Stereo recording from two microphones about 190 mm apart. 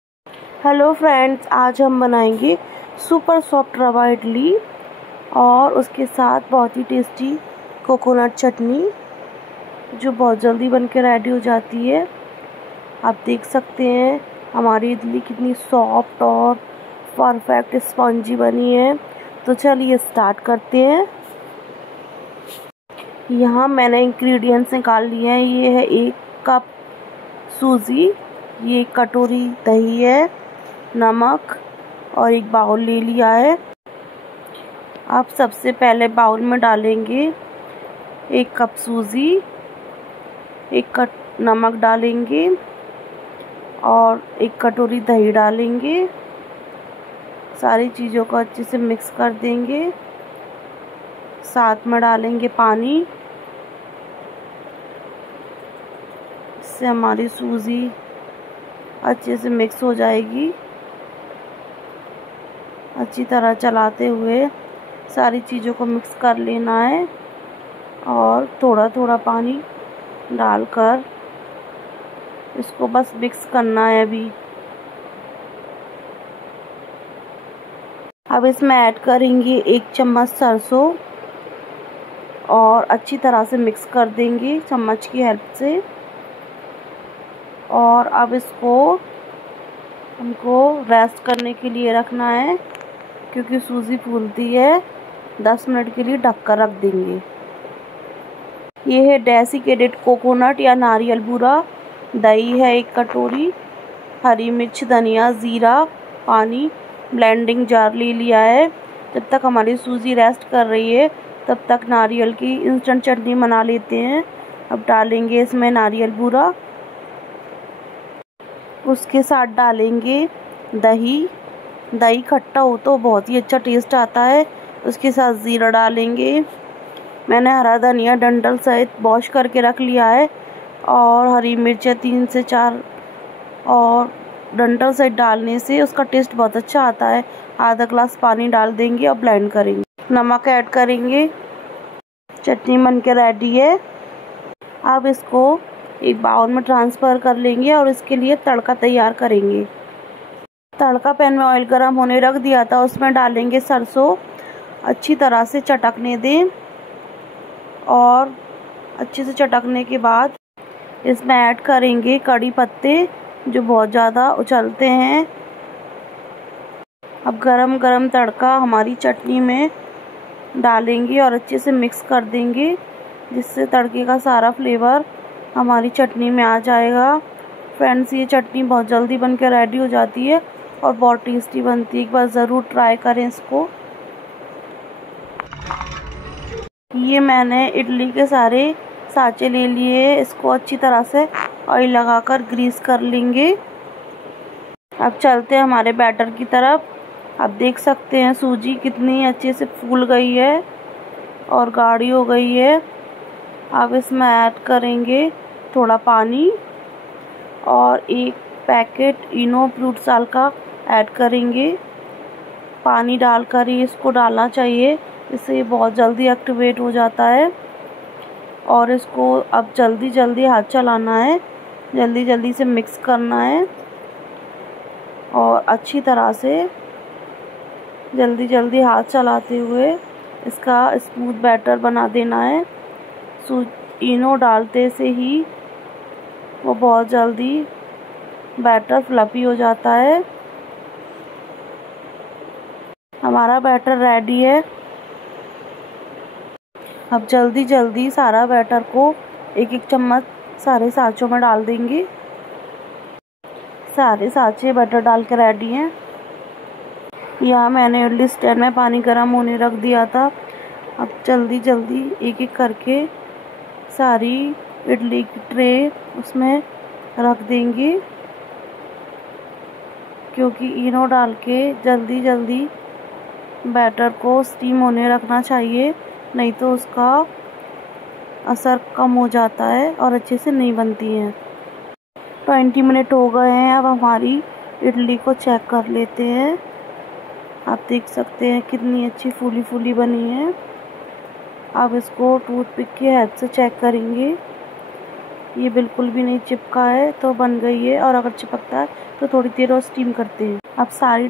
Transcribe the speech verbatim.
Hello friends, आज हम बनाएंगे सुपर सॉफ्ट रवा इडली और उसके साथ बहुत ही टेस्टी कोकोनट चटनी जो बहुत जल्दी बनकर रेडी हो जाती है। आप देख सकते हैं हमारी इडली कितनी सॉफ्ट और परफेक्ट स्पॉन्जी बनी है। तो चलिए स्टार्ट करते हैं। यहाँ मैंने इंग्रेडिएंट्स निकाल लिए हैं। ये है एक कप सूजी, ये एक कटोरी दही है, नमक और एक बाउल ले लिया है। आप सबसे पहले बाउल में डालेंगे एक कप सूजी, एक कट नमक डालेंगे और एक कटोरी दही डालेंगे। सारी चीज़ों को अच्छे से मिक्स कर देंगे। साथ में डालेंगे पानी, इससे हमारी सूजी अच्छे से मिक्स हो जाएगी। अच्छी तरह चलाते हुए सारी चीज़ों को मिक्स कर लेना है और थोड़ा थोड़ा पानी डालकर इसको बस मिक्स करना है। अभी अब इसमें ऐड करेंगे एक चम्मच सरसों और अच्छी तरह से मिक्स कर देंगे चम्मच की हेल्प से। और अब इसको हमको रेस्ट करने के लिए रखना है, क्योंकि सूजी फूलती है। दस मिनट के लिए ढककर रख देंगे। ये है डेसिकेटेड कोकोनट या नारियल बूरा, दही है एक कटोरी, हरी मिर्च, धनिया, ज़ीरा, पानी, ब्लेंडिंग जार ले लिया है। जब तक हमारी सूजी रेस्ट कर रही है तब तक नारियल की इंस्टेंट चटनी बना लेते हैं। अब डालेंगे इसमें नारियल बूरा, उसके साथ डालेंगे दही। दही खट्टा हो तो बहुत ही अच्छा टेस्ट आता है। उसके साथ ज़ीरा डालेंगे। मैंने हरा धनिया डंठल सहित वॉश करके रख लिया है और हरी मिर्चें तीन से चार और डंठल सहित डालने से उसका टेस्ट बहुत अच्छा आता है। आधा ग्लास पानी डाल देंगे और ब्लेंड करेंगे। नमक ऐड करेंगे। चटनी बनके रेडी है। अब इसको एक बाउल में ट्रांसफ़र कर लेंगे और इसके लिए तड़का तैयार करेंगे। तड़का पैन में ऑयल गरम होने रख दिया था, उसमें डालेंगे सरसों। अच्छी तरह से चटकने दें और अच्छे से चटकने के बाद इसमें ऐड करेंगे कड़ी पत्ते जो बहुत ज़्यादा उछलते हैं। अब गरम गरम तड़का हमारी चटनी में डालेंगे और अच्छे से मिक्स कर देंगे, जिससे तड़के का सारा फ्लेवर हमारी चटनी में आ जाएगा। फ्रेंड्स, ये चटनी बहुत जल्दी बनकर रेडी हो जाती है और बहुत टेस्टी बनती है। एक बार ज़रूर ट्राई करें इसको। ये मैंने इडली के सारे साँचे ले लिए, इसको अच्छी तरह से ऑयल लगाकर ग्रीस कर लेंगे। अब चलते हैं हमारे बैटर की तरफ। आप देख सकते हैं सूजी कितनी अच्छे से फूल गई है और गाढ़ी हो गई है। अब इसमें ऐड करेंगे थोड़ा पानी और एक पैकेट इनो फ्रूट साल का ऐड करेंगे। पानी डालकर ही इसको डालना चाहिए, इससे ये बहुत जल्दी एक्टिवेट हो जाता है। और इसको अब जल्दी जल्दी हाथ चलाना है, जल्दी जल्दी से मिक्स करना है और अच्छी तरह से जल्दी जल्दी हाथ चलाते हुए इसका स्मूथ बैटर बना देना है। सू इनो डालते से ही वो बहुत जल्दी बैटर फ्लफी हो जाता है। हमारा बैटर रेडी है। अब जल्दी जल्दी सारा बैटर को एक एक चम्मच सारे साँचों में डाल देंगे। सारे साँचे बटर डाल के रेडी हैं। यहाँ मैंने इडली स्टैंड में पानी गर्म होने रख दिया था। अब जल्दी जल्दी एक एक करके सारी इडली की ट्रे उसमें रख देंगे, क्योंकि इनो डाल के जल्दी जल्दी बैटर को स्टीम होने रखना चाहिए, नहीं तो उसका असर कम हो जाता है और अच्छे से नहीं बनती हैं। ट्वेंटी मिनट हो गए हैं। अब हमारी इडली को चेक कर लेते हैं। आप देख सकते हैं कितनी अच्छी फूली फूली बनी है। अब इसको टूथपिक की हेल्प से चेक करेंगे। ये बिल्कुल भी नहीं चिपका है तो बन गई है, और अगर चिपकता है तो थोड़ी देर और स्टीम करते हैं। अब सारी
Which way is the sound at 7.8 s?
20° left (ahead or behind).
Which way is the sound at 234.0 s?
10° left (ahead or behind).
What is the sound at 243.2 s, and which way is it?
Speech, 25° left (ahead or behind).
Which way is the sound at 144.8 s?
20° left (ahead or behind).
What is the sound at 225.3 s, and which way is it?
A woman's voice, 15° left (ahead or behind).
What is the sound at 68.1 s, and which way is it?
Speech, 15° left (ahead or behind).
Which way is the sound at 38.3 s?
10° left (ahead or behind).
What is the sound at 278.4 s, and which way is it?
Speech, 20° left (ahead or behind).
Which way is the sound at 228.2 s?
15° left (ahead or behind).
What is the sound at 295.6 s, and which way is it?
Speech, 15° left (ahead or behind).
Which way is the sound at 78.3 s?
25° left (ahead or behind).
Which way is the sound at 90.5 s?
10° left (ahead or behind).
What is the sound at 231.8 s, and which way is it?
Speech, 10° left (ahead or behind).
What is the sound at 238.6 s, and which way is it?
Speech, 15° left (ahead or behind).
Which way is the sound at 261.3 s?
15° left (ahead or behind).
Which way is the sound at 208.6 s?
15° left (ahead or behind).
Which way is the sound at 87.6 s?
20° left (ahead or behind).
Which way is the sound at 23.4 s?
15° left (ahead or behind).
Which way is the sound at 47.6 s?
15° left (ahead or behind).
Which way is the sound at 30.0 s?
5° left (ahead or behind).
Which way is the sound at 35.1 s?
10° left (ahead or behind).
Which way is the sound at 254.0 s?
15° left (ahead or behind).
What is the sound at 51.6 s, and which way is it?
Speech, 15° left (ahead or behind).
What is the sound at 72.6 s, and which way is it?
Speech, 10° left (ahead or behind).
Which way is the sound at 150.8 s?
25° left (ahead or behind).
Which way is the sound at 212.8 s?
15° left (ahead or behind).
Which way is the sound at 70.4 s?
10° left (ahead or behind).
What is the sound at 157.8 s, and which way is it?
Speech, 15° left (ahead or behind).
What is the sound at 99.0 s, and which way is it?
A woman's voice, 5° left (ahead or behind).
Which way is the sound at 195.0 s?
10° left (ahead or behind).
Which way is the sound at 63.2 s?
15° left (ahead or behind).